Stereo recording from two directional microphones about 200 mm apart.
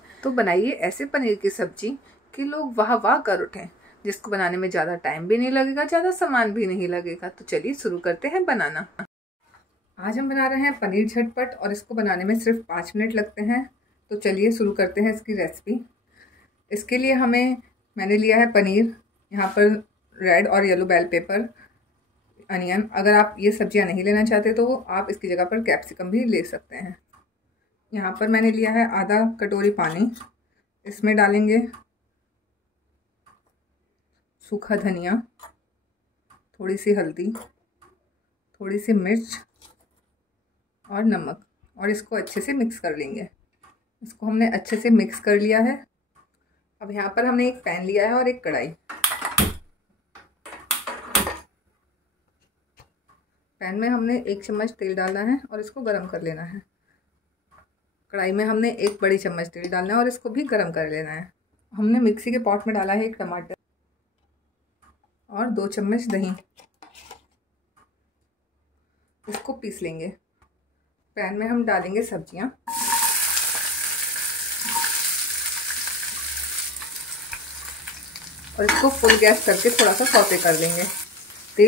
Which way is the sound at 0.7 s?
5° left (ahead or behind).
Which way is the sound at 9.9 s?
50° left (ahead or behind).